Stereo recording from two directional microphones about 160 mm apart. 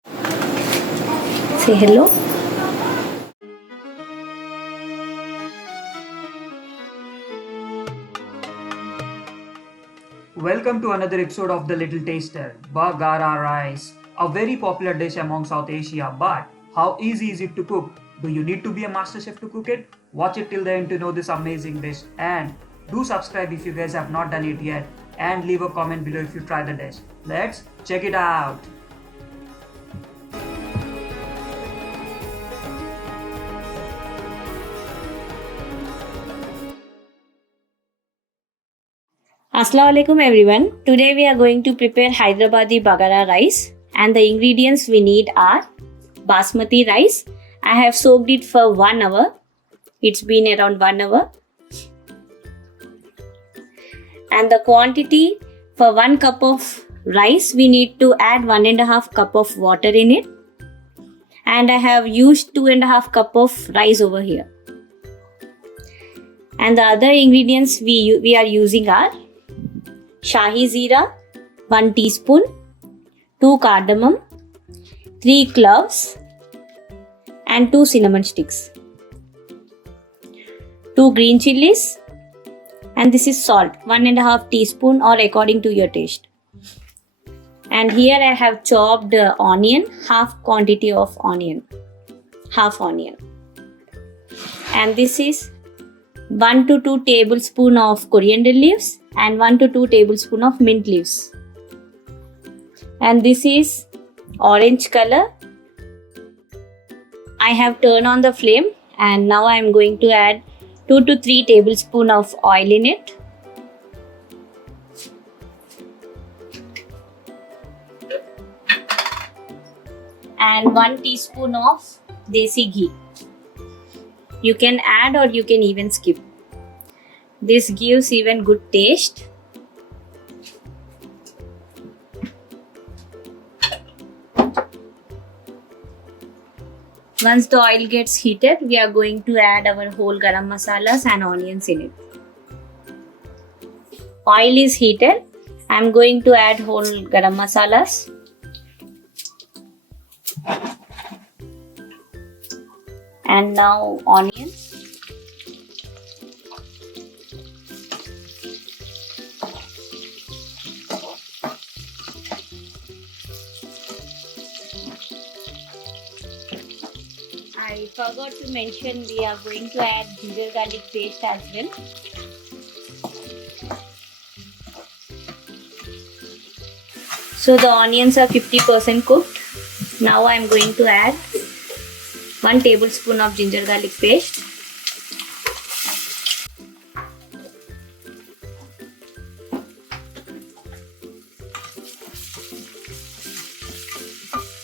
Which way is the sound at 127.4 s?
50° right (ahead or behind).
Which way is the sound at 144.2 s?
35° right (ahead or behind).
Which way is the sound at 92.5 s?
40° right (ahead or behind).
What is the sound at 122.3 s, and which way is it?
Speech, 40° right (ahead or behind).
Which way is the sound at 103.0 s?
30° right (ahead or behind).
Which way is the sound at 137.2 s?
60° right (ahead or behind).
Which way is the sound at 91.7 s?
Centre (ahead or behind).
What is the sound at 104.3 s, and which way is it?
Speech, 40° right (ahead or behind).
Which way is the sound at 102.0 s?
Centre (ahead or behind).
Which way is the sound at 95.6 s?
Centre (ahead or behind).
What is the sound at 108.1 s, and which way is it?
Speech, 35° right (ahead or behind).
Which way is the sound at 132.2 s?
Centre (ahead or behind).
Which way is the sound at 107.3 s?
40° right (ahead or behind).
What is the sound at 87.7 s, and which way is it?
Speech, 45° right (ahead or behind).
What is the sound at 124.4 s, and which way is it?
Speech, 50° right (ahead or behind).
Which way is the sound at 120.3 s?
30° right (ahead or behind).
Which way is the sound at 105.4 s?
Centre (ahead or behind).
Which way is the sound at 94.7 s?
45° right (ahead or behind).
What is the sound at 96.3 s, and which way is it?
Speech, 40° right (ahead or behind).